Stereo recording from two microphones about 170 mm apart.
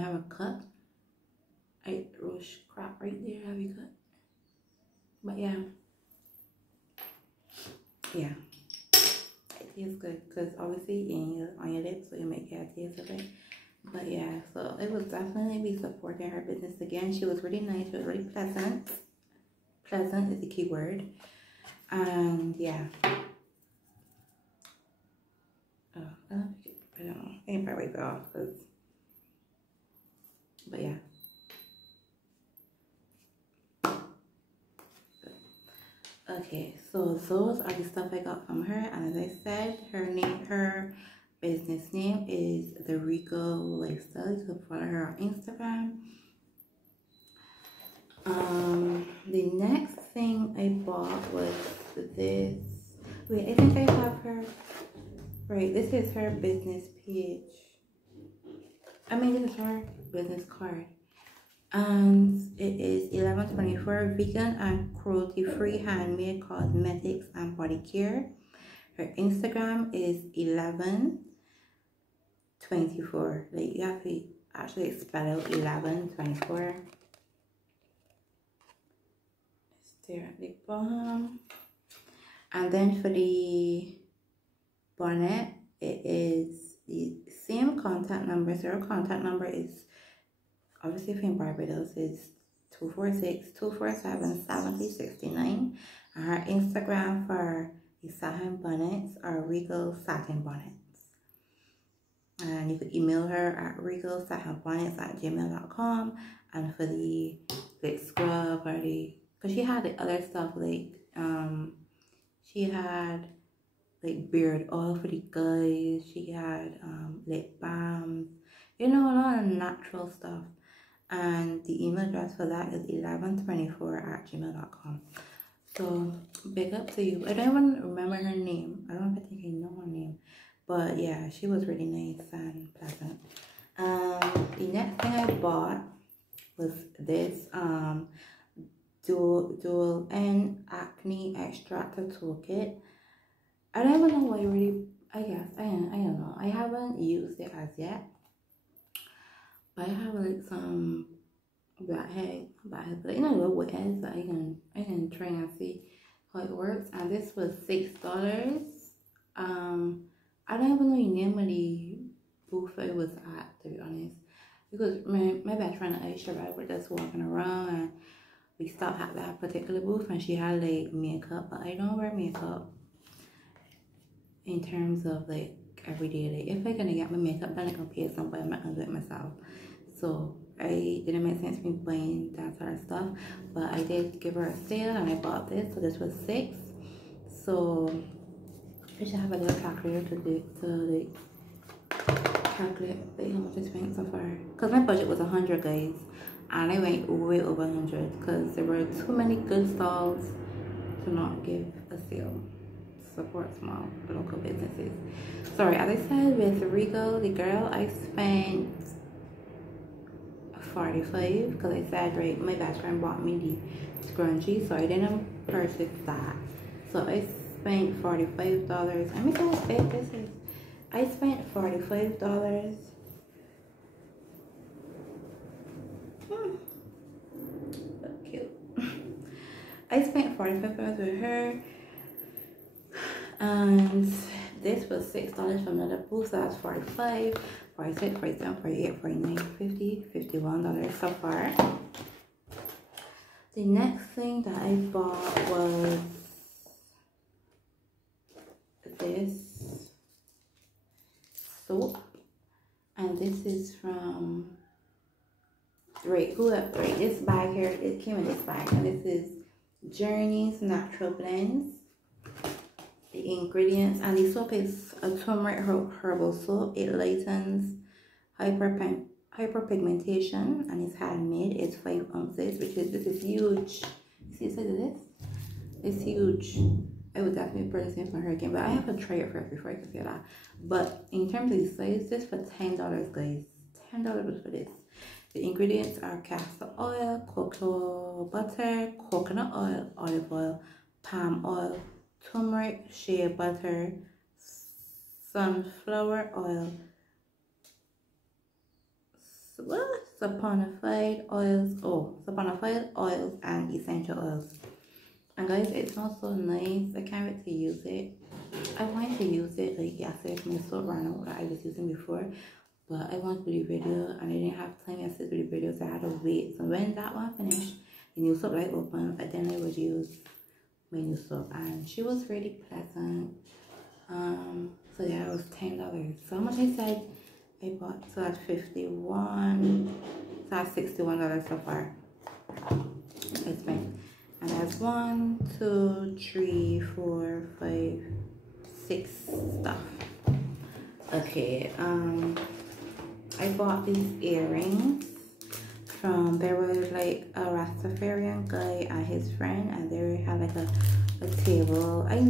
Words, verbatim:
I have a cut. I rush crap right there. Have you cut? But yeah, yeah, it tastes good because obviously in your, on your lips, so you make it taste of it. But yeah, so it was definitely be supporting her business again. She was really nice. She was really pleasant. Pleasant is the key word. And yeah. Oh, I don't know. I can probably wipe it off because. But yeah. Okay, so those are the stuff I got from her, and as I said, her name, her business name is The Regal Lifestyle. You can follow her on Instagram. Um, the next thing I bought was this. Wait, I think I have her. Right, this is her business page. I mean, this is her business card. And it is eleven twenty-four, vegan and cruelty-free handmade cosmetics and body care. Her Instagram is eleven twenty-four. Like, you have to actually spell out eleven twenty-four. It's there at the bottom. And then for the bonnet, it is the same contact number. So her contact number is obviously from Barbados is two four six, two four seven, seven zero six nine. And her Instagram for the satin bonnets are Regal Satin Bonnets. And you can email her at regal satin bonnets at gmail dot com. And for the like scrub or the, because she had the other stuff like, um, she had like beard oil for the guys. She had um, lip balms. You know, a lot of natural stuff. And the email address for that is eleven twenty-four at gmail dot com. So, big up to you. I don't even remember her name. I don't think I know her name. But yeah, she was really nice and pleasant. Um, the next thing I bought was this um, dual, dual N acne extractor toolkit. I don't even know why I really, I guess, I don't, I don't know. I haven't used it as yet. But I have like some blackhead, blackhead, but you know, little wet heads that I can, I can try and see how it works. And this was six dollars. Um, I don't even know the name of the booth it was at, to be honest, because my my best friend Aisha, right, was just walking around and we stopped at that particular booth and she had like makeup, but I don't wear makeup in terms of like every day. Like, if I'm gonna get my makeup done, I can pay somebody. I'm not gonna do it myself. So I didn't make sense to me buying that sort of stuff. But I did give her a sale and I bought this. So this was six. So I should have a little calculator to do to like calculate how much I spent so far, because my budget was a hundred, guys, and I went way over a hundred because there were too many good stalls to not give a sale. Support small local businesses. Sorry, as I said, with Regal the Girl, I spent forty-five because I said, right, my best friend bought me the scrunchie, so I didn't purchase that. So I spent forty-five dollars. Let me see how big this is. I spent forty-five dollars. Hmm. So cute. I spent forty-five dollars with her. And this was six dollars from another booth. So that's forty-five, forty-six, forty-seven, forty-eight, forty-nine, fifty, fifty-one dollars so far. The next thing that I bought was this soap, and this is from right who up right this bag here. It came in this bag, and this is Journey's Natural Blends. The ingredients, and the soap is a turmeric herbal soap. It lightens hyper hyperpigmentation, and it's handmade. It's five ounces, which is this is huge. See the size of this? It's huge. I would definitely purchase it from her again, but I have to try it first before I can say that. But in terms of the size, this for ten dollars, guys. Ten dollars for this. The ingredients are castor oil, cocoa butter, coconut oil, olive oil, palm oil, turmeric, shea butter, sunflower oil, saponified oils, oh, saponified oils, and essential oils. And guys, it smells so nice. I can't wait to use it. I wanted to use it like yesterday. My soap ran out that I was using before, but I wanted to do the video and I didn't have time yesterday to do the video, so I had to wait. So when that one finished, the new soap light opened, and then I would use my new soap, and she was really pleasant. Um so yeah, it was ten dollars. So how much I said I bought? So that's fifty-one, so that's sixty-one dollars so far I spent. And that's one, two, three, four, five, six stuff. Okay, um I bought these earrings from, there was like a Rastafarian guy and his friend, and they had like a, a table. I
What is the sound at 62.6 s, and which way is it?
Speech, centre (ahead or behind).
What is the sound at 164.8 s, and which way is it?
A woman's voice, centre (ahead or behind).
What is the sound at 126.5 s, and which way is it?
Speech, centre (ahead or behind).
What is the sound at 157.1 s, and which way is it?
Speech, centre (ahead or behind).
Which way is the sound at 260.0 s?
Centre (ahead or behind).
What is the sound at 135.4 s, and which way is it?
Speech, 30° left (ahead or behind).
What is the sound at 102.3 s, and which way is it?
Speech, centre (ahead or behind).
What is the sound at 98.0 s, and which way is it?
Speech, centre (ahead or behind).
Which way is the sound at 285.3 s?
Centre (ahead or behind).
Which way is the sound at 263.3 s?
10° right (ahead or behind).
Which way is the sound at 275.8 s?
Centre (ahead or behind).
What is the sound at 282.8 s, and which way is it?
A woman's voice, centre (ahead or behind).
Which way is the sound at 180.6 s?
Centre (ahead or behind).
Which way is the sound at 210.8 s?
5° left (ahead or behind).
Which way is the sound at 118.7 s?
Centre (ahead or behind).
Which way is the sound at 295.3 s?
Centre (ahead or behind).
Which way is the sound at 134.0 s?
Centre (ahead or behind).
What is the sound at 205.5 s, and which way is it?
Speech, centre (ahead or behind).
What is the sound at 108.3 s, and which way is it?
Speech, centre (ahead or behind).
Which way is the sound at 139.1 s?
Centre (ahead or behind).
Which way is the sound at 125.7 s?
5° left (ahead or behind).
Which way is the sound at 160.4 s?
Centre (ahead or behind).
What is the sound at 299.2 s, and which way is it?
A woman's voice, centre (ahead or behind).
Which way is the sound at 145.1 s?
Centre (ahead or behind).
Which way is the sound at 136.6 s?
Centre (ahead or behind).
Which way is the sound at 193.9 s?
Centre (ahead or behind).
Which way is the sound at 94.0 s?
Centre (ahead or behind).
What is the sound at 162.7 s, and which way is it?
Speech, centre (ahead or behind).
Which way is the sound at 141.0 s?
Centre (ahead or behind).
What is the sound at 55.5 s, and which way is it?
Speech, 5° right (ahead or behind).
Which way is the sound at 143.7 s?
Centre (ahead or behind).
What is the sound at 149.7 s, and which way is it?
Speech, centre (ahead or behind).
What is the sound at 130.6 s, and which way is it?
Speech, centre (ahead or behind).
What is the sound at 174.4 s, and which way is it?
A woman's voice, centre (ahead or behind).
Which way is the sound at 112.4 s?
Centre (ahead or behind).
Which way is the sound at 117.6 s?
Centre (ahead or behind).